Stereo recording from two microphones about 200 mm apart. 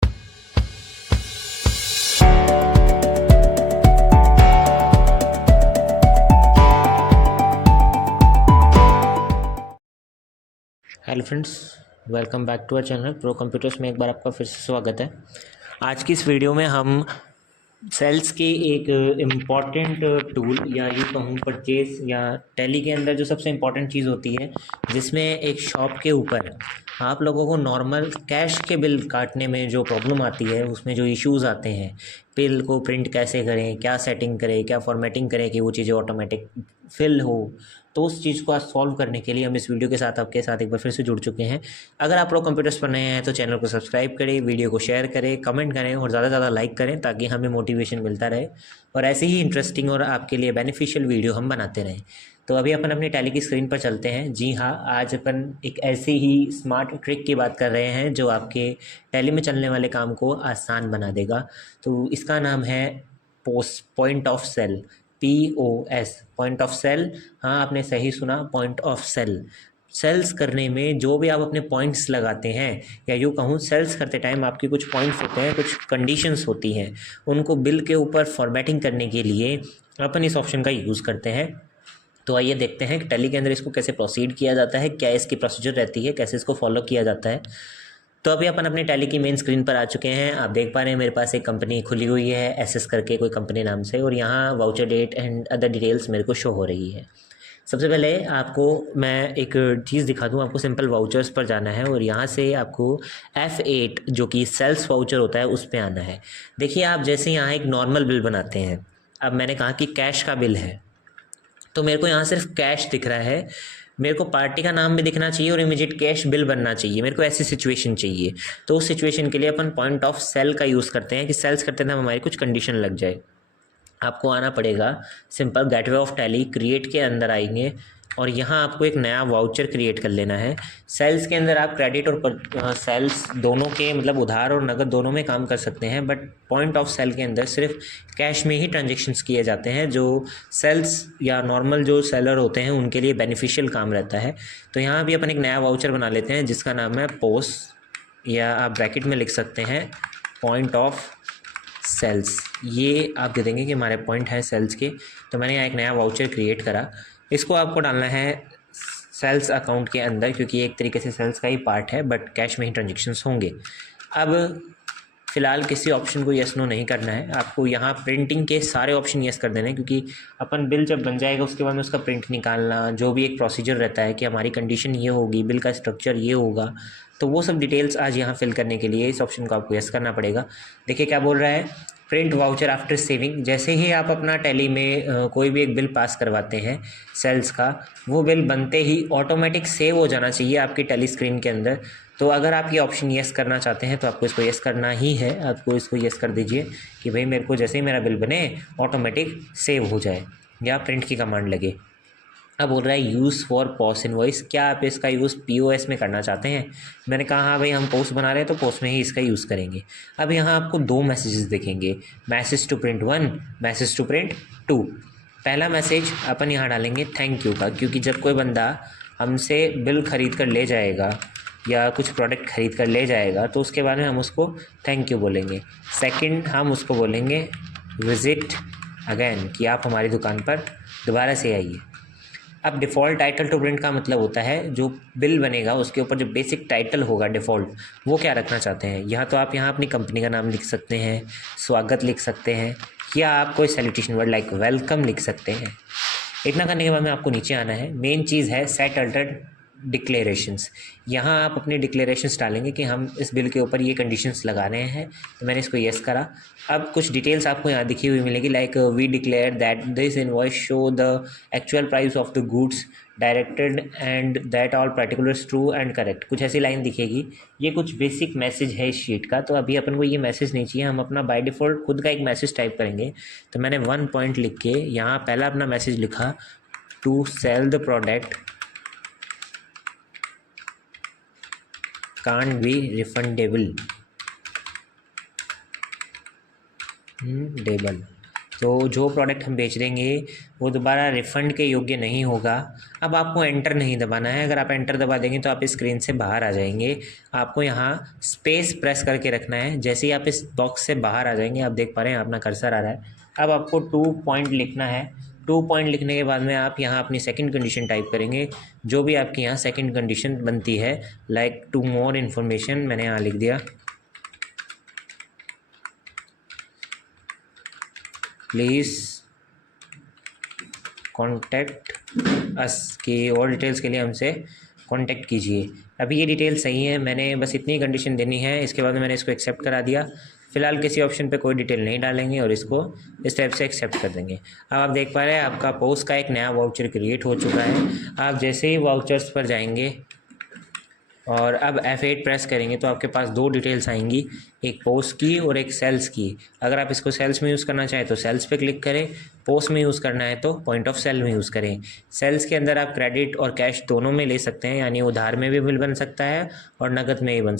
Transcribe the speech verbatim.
Hello friends, welcome back to our channel pro computers में एक बार आपका फिर से स्वागत है। आज की इस वीडियो में हम सेल्स के एक इम्पॉर्टेंट टूल या ये कहूँ परचेज या टैली के अंदर जो सबसे इम्पॉर्टेंट चीज़ होती है, जिसमें एक शॉप के ऊपर आप लोगों को नॉर्मल कैश के बिल काटने में जो प्रॉब्लम आती है, उसमें जो इश्यूज़ आते हैं, बिल को प्रिंट कैसे करें, क्या सेटिंग करें, क्या फॉर्मेटिंग करें कि वो चीज़ें ऑटोमेटिक फिल हो, तो उस चीज़ को आज सॉल्व करने के लिए हम इस वीडियो के साथ आपके साथ एक बार फिर से जुड़ चुके हैं। अगर आप प्रो कंप्यूटर्स पर नए हैं तो चैनल को सब्सक्राइब करें, वीडियो को शेयर करें, कमेंट करें और ज़्यादा से ज़्यादा लाइक करें ताकि हमें मोटिवेशन मिलता रहे और ऐसे ही इंटरेस्टिंग और आपके लिए बेनिफिशियल वीडियो हम बनाते रहें। तो अभी अपन अपनी टैली की स्क्रीन पर चलते हैं। जी हाँ, आज अपन एक ऐसी ही स्मार्ट ट्रिक की बात कर रहे हैं जो आपके टैली में चलने वाले काम को आसान बना देगा। तो इसका नाम है post point of cell, P O S, point of cell. हाँ, आपने सही सुना, पॉइंट ऑफ सेल। सेल्स करने में जो भी आप अपने पॉइंट्स लगाते हैं, या यूँ कहूँ सेल्स करते टाइम आपके कुछ पॉइंट्स होते हैं, कुछ कंडीशंस होती हैं, उनको बिल के ऊपर फॉर्मेटिंग करने के लिए अपन इस ऑप्शन का यूज़ करते हैं। तो आइए देखते हैं कि टैली के अंदर इसको कैसे प्रोसीड किया जाता है, क्या इसकी प्रोसीजर रहती है, कैसे इसको फॉलो किया जाता है। तो अभी अपन अपने टैली की मेन स्क्रीन पर आ चुके हैं। आप देख पा रहे हैं मेरे पास एक कंपनी खुली हुई है, एसएस करके कोई कंपनी नाम से, और यहाँ voucher date and other details मेरे को शो हो रही है। सबसे पहले आपको मैं एक चीज़ दिखा दूँ, आपको सिंपल वाउचर्स पर जाना है और यहाँ से आपको एफ एट जो कि सेल्स वाउचर होता है उस पर आना है। देखिए, आप जैसे यहाँ एक नॉर्मल बिल बनाते हैं, अब मैंने कहा कि कैश का बिल है, तो मेरे को यहाँ सिर्फ कैश दिख रहा है। मेरे को पार्टी का नाम भी दिखना चाहिए और इमीडिएट कैश बिल बनना चाहिए। मेरे को ऐसी सिचुएशन चाहिए। तो उस सिचुएशन के लिए अपन पॉइंट ऑफ सेल का यूज़ करते हैं कि सेल्स करते हैं हमारी कुछ कंडीशन लग जाए। आपको आना पड़ेगा simple gateway of tally, create के अंदर आएंगे और यहाँ आपको एक नया वाउचर क्रिएट कर लेना है। सेल्स के अंदर आप क्रेडिट और सेल्स दोनों के मतलब उधार और नगद दोनों में काम कर सकते हैं, बट पॉइंट ऑफ सेल के अंदर सिर्फ कैश में ही ट्रांजेक्शन्स किए जाते हैं, जो सेल्स या नॉर्मल जो सेलर होते हैं उनके लिए बेनिफिशियल काम रहता है। तो यहाँ भी अपन एक नया वाउचर बना लेते हैं जिसका नाम है पोस, या आप ब्रैकेट में लिख सकते हैं पॉइंट ऑफ सेल्स। ये आप दे देंगे कि हमारे पॉइंट है सेल्स के। तो मैंने यहाँ एक नया वाउचर क्रिएट करा। इसको आपको डालना है सेल्स अकाउंट के अंदर, क्योंकि एक तरीके से सेल्स का ही पार्ट है, बट कैश में ही ट्रांजेक्शन्स होंगे। अब फ़िलहाल किसी ऑप्शन को येस नो नहीं करना है, आपको यहाँ प्रिंटिंग के सारे ऑप्शन येस कर देने हैं, क्योंकि अपन बिल जब बन जाएगा उसके बाद में उसका प्रिंट निकालना, जो भी एक प्रोसीजर रहता है कि हमारी कंडीशन ये होगी, बिल का स्ट्रक्चर ये होगा, तो वो सब डिटेल्स आज यहाँ फिल करने के लिए इस ऑप्शन को आपको येस करना पड़ेगा। देखिए क्या बोल रहा है, प्रिंट वाउचर आफ्टर सेविंग। जैसे ही आप अपना टैली में आ, कोई भी एक बिल पास करवाते हैं सेल्स का, वो बिल बनते ही ऑटोमेटिक सेव हो जाना चाहिए आपकी टैली स्क्रीन के अंदर। तो अगर आप ये ऑप्शन येस करना चाहते हैं तो आपको इसको येस करना ही है। आपको इसको येस कर दीजिए कि भाई मेरे को जैसे ही मेरा बिल बने ऑटोमेटिक सेव हो जाए या प्रिंट की कमांड लगे। अब बोल रहा है यूज़ फॉर पॉस इनवॉइस। क्या आप इसका यूज़ पीओएस में करना चाहते हैं? मैंने कहा हाँ भाई हम पोस्ट बना रहे हैं तो पोस्ट में ही इसका यूज़ करेंगे। अब यहाँ आपको दो मैसेजेस दिखेंगे, message to print one, message to print to. पहला मैसेज अपन यहाँ डालेंगे थैंक यू का, क्योंकि जब कोई बंदा हमसे बिल ख़रीद कर ले जाएगा या कुछ प्रोडक्ट ख़रीद कर ले जाएगा तो उसके बाद में हम उसको थैंक यू बोलेंगे। सेकंड हम उसको बोलेंगे विज़िट अगेन, कि आप हमारी दुकान पर दोबारा से आइए। अब डिफ़ॉल्ट टाइटल टू प्रिंट का मतलब होता है जो बिल बनेगा उसके ऊपर जो बेसिक टाइटल होगा डिफ़ॉल्ट, वो क्या रखना चाहते हैं। यहाँ तो आप यहाँ अपनी कंपनी का नाम लिख सकते हैं, स्वागत लिख सकते हैं, या आप कोई सैल्यूटेशन वर्ड लाइक वेलकम लिख सकते हैं। इतना करने के बाद में आपको नीचे आना है। मेन चीज़ है सेट अल्टर्ड डिक्लेरेशंस। यहाँ आप अपने डिक्लेरेशंस डालेंगे कि हम इस बिल के ऊपर ये कंडीशंस लगा रहे हैं, तो मैंने इसको येस करा। अब कुछ डिटेल्स आपको यहाँ दिखी हुई मिलेगी, like we declare that this invoice show the actual price of the goods directed and that all particulars true and correct. कुछ ऐसी लाइन दिखेगी। ये कुछ बेसिक मैसेज है इस शीट का, तो अभी अपन को ये मैसेज नहीं चाहिए। हम अपना बाय डिफ़ॉल्ट खुद का एक मैसेज टाइप करेंगे। तो मैंने वन पॉइंट लिख के यहाँ पहला अपना मैसेज लिखा, to cell the product can't be refundable devil. तो जो प्रोडक्ट हम बेच देंगे वो दोबारा रिफ़ंड के योग्य नहीं होगा। अब आपको एंटर नहीं दबाना है। अगर आप एंटर दबा देंगे तो आप इस स्क्रीन से बाहर आ जाएंगे। आपको यहाँ स्पेस प्रेस करके रखना है। जैसे ही आप इस बॉक्स से बाहर आ जाएंगे, आप देख पा रहे हैं अपना कर्सर आ रहा है। अब आपको टू पॉइंट लिखना है। टू पॉइंट लिखने के बाद में आप यहाँ अपनी सेकंड कंडीशन टाइप करेंगे, जो भी आपकी यहाँ सेकंड कंडीशन बनती है, लाइक टू मोर इन्फॉर्मेशन मैंने यहाँ लिख दिया, प्लीज़ कॉन्टैक्ट अस, की और डिटेल्स के लिए हमसे कॉन्टैक्ट कीजिए। अभी ये डिटेल सही है, मैंने बस इतनी कंडीशन देनी है। इसके बाद में मैंने इसको एक्सेप्ट करा दिया। फ़िलहाल किसी ऑप्शन पे कोई डिटेल नहीं डालेंगे और इसको इस टाइप से एक्सेप्ट कर देंगे। अब आप देख पा रहे हैं आपका पोस्ट का एक नया वाउचर क्रिएट हो चुका है। आप जैसे ही वाउचर्स पर जाएंगे और अब एफ एट प्रेस करेंगे तो आपके पास दो डिटेल्स आएंगी, एक पोस्ट की और एक सेल्स की। अगर आप इसको सेल्स में यूज़ करना चाहें तो सेल्स पे क्लिक करें, पोस्ट में यूज़ करना है तो पॉइंट ऑफ सेल में यूज़ करें। सेल्स के अंदर आप क्रेडिट और कैश दोनों में ले सकते हैं, यानी उधार में भी बिल बन सकता है और नकद में भी बन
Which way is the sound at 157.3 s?
55° left (ahead or behind).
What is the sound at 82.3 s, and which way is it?
Speech, 55° left (ahead or behind).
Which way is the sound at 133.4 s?
50° left (ahead or behind).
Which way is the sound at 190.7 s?
55° left (ahead or behind).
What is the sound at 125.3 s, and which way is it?
A man's voice, 75° left (ahead or behind).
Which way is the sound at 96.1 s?
70° left (ahead or behind).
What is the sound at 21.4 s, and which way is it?
Speech, 45° left (ahead or behind).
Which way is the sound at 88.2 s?
50° left (ahead or behind).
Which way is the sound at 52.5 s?
50° left (ahead or behind).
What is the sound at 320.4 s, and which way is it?
Typing, 10° left (ahead or behind).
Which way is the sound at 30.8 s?
65° left (ahead or behind).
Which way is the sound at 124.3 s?
75° left (ahead or behind).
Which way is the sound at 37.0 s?
60° left (ahead or behind).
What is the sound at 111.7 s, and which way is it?
Speech, 90° left.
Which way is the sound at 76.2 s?
45° left (ahead or behind).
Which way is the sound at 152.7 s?
60° left (ahead or behind).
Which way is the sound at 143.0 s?
65° left (ahead or behind).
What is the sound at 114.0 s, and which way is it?
Speech, 70° left (ahead or behind).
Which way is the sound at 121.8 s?
75° left (ahead or behind).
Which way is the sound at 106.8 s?
70° left (ahead or behind).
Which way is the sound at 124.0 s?
55° left (ahead or behind).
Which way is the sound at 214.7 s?
50° left (ahead or behind).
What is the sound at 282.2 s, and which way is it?
Speech, 55° left (ahead or behind).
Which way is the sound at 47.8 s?
60° left (ahead or behind).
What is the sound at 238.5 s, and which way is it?
Speech, 55° left (ahead or behind).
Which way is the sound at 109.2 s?
85° left.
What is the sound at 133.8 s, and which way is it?
A man's voice, 35° left (ahead or behind).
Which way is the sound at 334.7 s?
60° left (ahead or behind).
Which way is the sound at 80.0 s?
45° left (ahead or behind).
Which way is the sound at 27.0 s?
65° left (ahead or behind).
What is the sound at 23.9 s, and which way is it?
Speech, 55° left (ahead or behind).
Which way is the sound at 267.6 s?
35° left (ahead or behind).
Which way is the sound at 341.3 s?
60° left (ahead or behind).